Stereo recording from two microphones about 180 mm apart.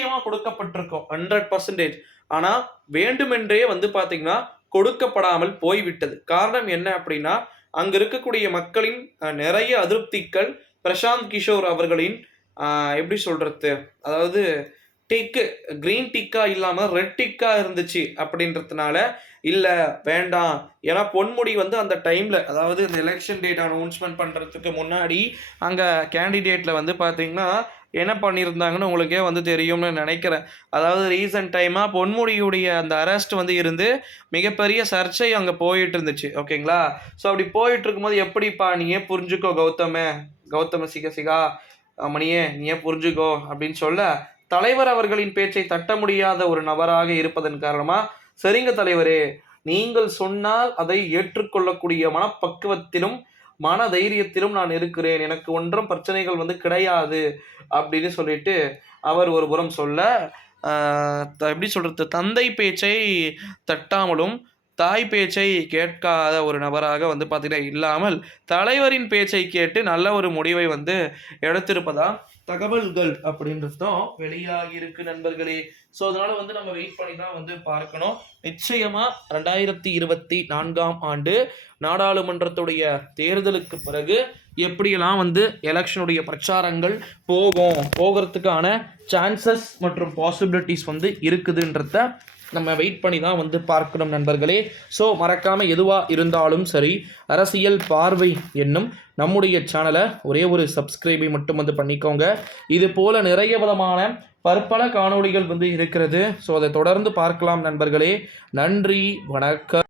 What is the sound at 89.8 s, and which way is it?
Speech, 5° right (ahead or behind).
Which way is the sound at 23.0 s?
80° right.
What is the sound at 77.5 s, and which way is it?
A man's voice, 55° right (ahead or behind).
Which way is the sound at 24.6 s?
35° right (ahead or behind).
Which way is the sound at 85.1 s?
10° left (ahead or behind).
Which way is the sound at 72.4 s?
35° right (ahead or behind).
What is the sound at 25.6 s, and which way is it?
Speech, 10° right (ahead or behind).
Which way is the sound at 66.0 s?
5° right (ahead or behind).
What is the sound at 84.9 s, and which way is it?
Speech, 5° right (ahead or behind).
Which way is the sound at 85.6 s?
5° right (ahead or behind).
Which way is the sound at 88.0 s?
35° right (ahead or behind).